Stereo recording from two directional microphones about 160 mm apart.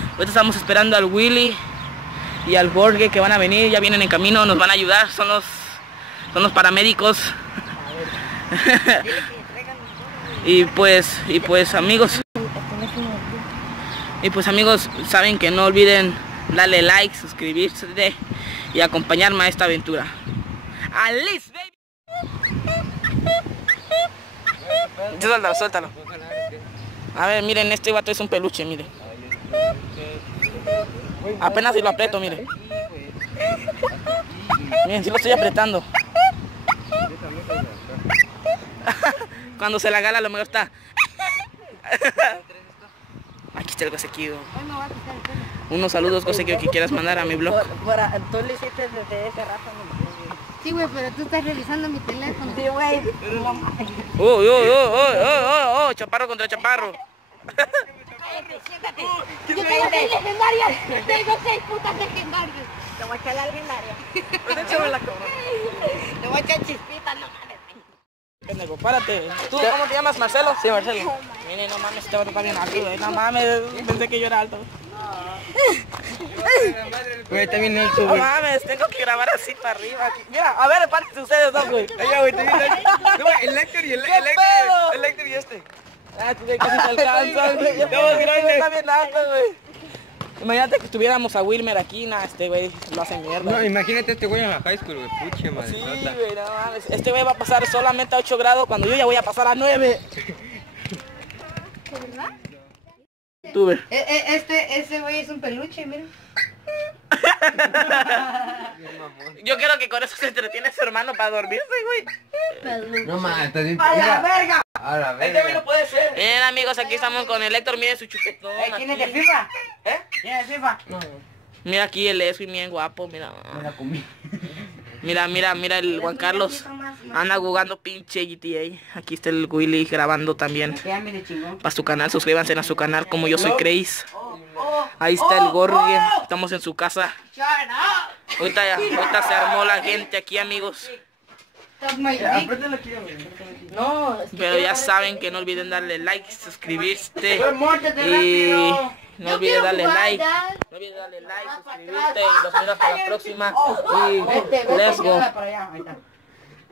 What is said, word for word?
Ahorita estamos esperando al Willy y al Jorge que van a venir, ya vienen en camino, nos van a ayudar, son los, son los paramédicos. y pues, y pues amigos, y pues amigos, saben que no olviden darle like, suscribirse y acompañarme a esta aventura. ¡Alice, baby! Suéltalo, suéltalo. A ver, miren, este vato es un peluche, miren. Apenas si lo aprieto, miren. Miren, si lo estoy apretando. Cuando se la gala, a lo mejor está. Aquí está el Gosequillo. Unos saludos, Gosequillo, que quieras mandar a mi blog. Tú le hiciste desde ese rato. Sí, güey, pero tú estás revisando mi teléfono. Sí, güey. Uy, uy, uy, uy, uy, uy, chaparro contra chaparro. Siéntate. Yo tengo seis legendarias. Tengo seis putas legendarias. Te voy a echar la legendaria. Te voy a echar chispitas, no mames. Pendejo, párate. ¿Tú cómo te llamas, Marcelo? Sí, Marcelo. Mire, no mames, este vato está bien alto, güey. No mames, pensé que yo era alto. Güey, también alto, güey. No mames, tengo que grabar así para arriba. Aquí. Mira, a ver, párate ustedes dos, güey. Allá, güey, también alto. No, güey, el Héctor y el Héctor. El Héctor y este. Ah, tú casi te alcanzas, güey. Yo está bien alto, güey. Imagínate que tuviéramos a Wilmer aquí, nah, este güey lo hace mierda. No, imagínate este güey en la high school, güey, puche madre. Sí, güey, no mames. Este güey va a pasar solamente a ocho grados cuando yo ya voy a pasar a nueve. ¿Verdad? Tuve. Este, ese güey es un peluche, mira. Yo creo que con eso se entretiene su hermano para dormirse, güey. No mames, estás bien. ¡A la verga! A la verga. Este güey no puede ser. Bien, amigos, aquí estamos con el Héctor, miren su chupetón. ¿Eh? ¿Quién es de FIFA? ¿Eh? ¿Quién es de FIFA? No. Mira aquí el Eswi, bien guapo, mira. Me la comí. Mira, mira, mira el Juan Carlos. Anda jugando pinche G T A. Aquí está el Willy grabando también. Para su canal, suscríbanse a su canal como yo soy Craze. Ahí está el Gorge. Estamos en su casa. Ahorita, ahorita se armó la gente aquí, amigos. No, pero ya saben que no olviden darle like, suscribirse y no olviden darle like, no olviden darle like, suscribirte y los vemos hasta la próxima y let's go.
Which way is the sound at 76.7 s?
60° left (ahead or behind).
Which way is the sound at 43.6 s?
Centre (ahead or behind).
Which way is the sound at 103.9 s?
65° left (ahead or behind).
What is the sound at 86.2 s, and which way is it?
Speech, 35° right (ahead or behind).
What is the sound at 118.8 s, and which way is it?
Speech, 55° left (ahead or behind).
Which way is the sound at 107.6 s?
15° left (ahead or behind).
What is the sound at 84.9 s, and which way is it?
Speech, 10° left (ahead or behind).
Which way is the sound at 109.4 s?
Centre (ahead or behind).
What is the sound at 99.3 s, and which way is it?
Speech, 30° right (ahead or behind).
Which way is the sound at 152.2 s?
25° left (ahead or behind).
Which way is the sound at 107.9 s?
5° left (ahead or behind).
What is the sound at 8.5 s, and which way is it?
Speech, 5° right (ahead or behind).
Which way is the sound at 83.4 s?
15° left (ahead or behind).